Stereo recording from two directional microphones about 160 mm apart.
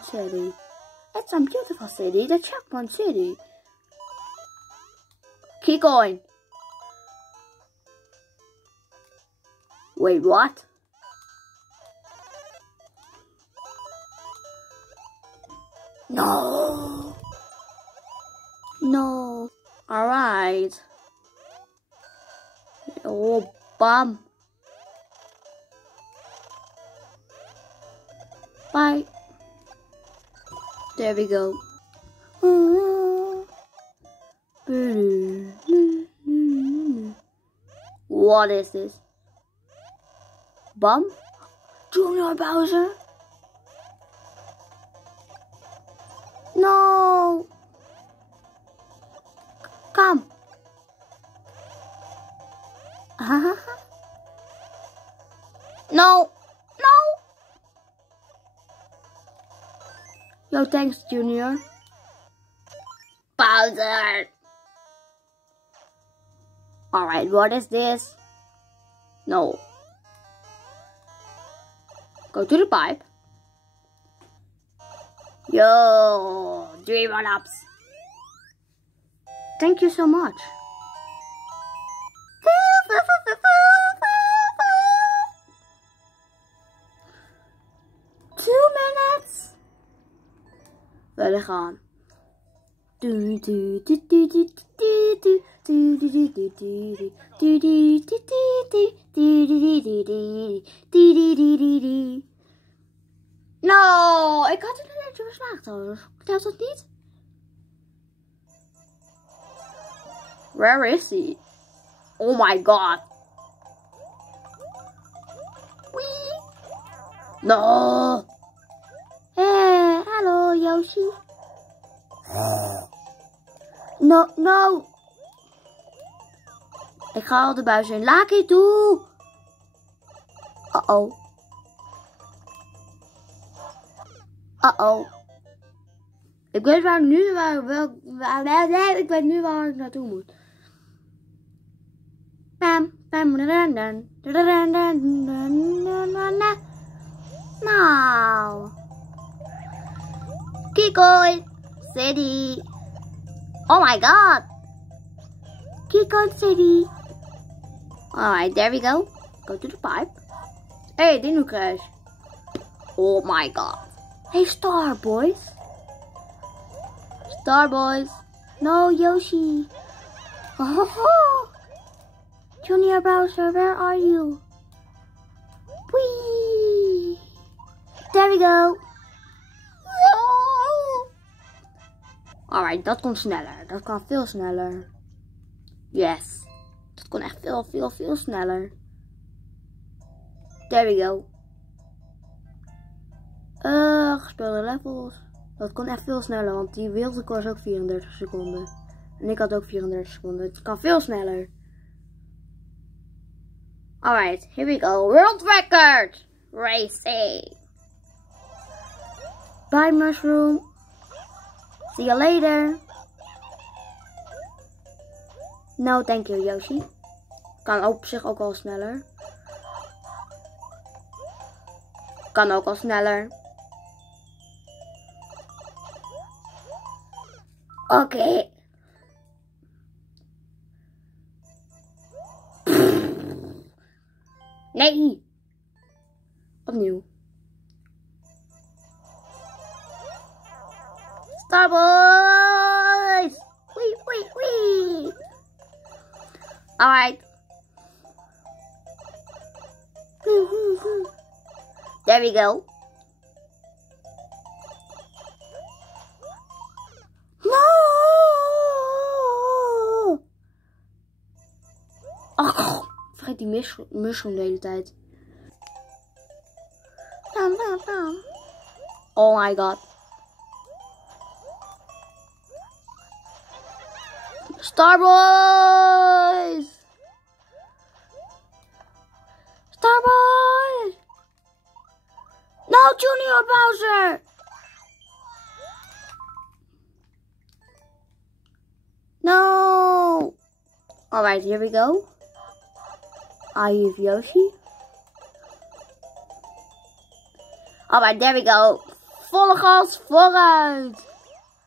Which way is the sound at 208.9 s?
45° right (ahead or behind).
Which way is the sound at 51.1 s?
45° right (ahead or behind).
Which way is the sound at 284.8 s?
45° right (ahead or behind).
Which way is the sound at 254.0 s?
50° right (ahead or behind).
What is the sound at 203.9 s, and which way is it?
Speech, 5° right (ahead or behind).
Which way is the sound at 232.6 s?
10° right (ahead or behind).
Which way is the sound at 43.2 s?
45° right (ahead or behind).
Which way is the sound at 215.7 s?
15° right (ahead or behind).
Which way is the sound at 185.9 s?
5° right (ahead or behind).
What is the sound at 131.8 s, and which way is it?
Jingle bell, 45° right (ahead or behind).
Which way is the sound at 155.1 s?
45° right (ahead or behind).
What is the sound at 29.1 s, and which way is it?
Music, 45° right (ahead or behind).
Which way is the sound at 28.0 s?
20° right (ahead or behind).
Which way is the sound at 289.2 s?
15° right (ahead or behind).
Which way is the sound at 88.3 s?
15° right (ahead or behind).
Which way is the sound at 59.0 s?
45° right (ahead or behind).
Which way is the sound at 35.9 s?
10° right (ahead or behind).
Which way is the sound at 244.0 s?
10° right (ahead or behind).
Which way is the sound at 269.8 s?
45° right (ahead or behind).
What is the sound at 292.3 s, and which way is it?
Music, 45° right (ahead or behind).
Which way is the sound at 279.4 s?
10° right (ahead or behind).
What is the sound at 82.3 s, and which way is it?
Synthetic singing, 10° right (ahead or behind).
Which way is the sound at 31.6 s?
45° right (ahead or behind).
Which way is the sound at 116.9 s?
25° right (ahead or behind).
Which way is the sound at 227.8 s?
10° right (ahead or behind).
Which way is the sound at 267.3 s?
5° right (ahead or behind).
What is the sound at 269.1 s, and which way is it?
Speech, 5° right (ahead or behind).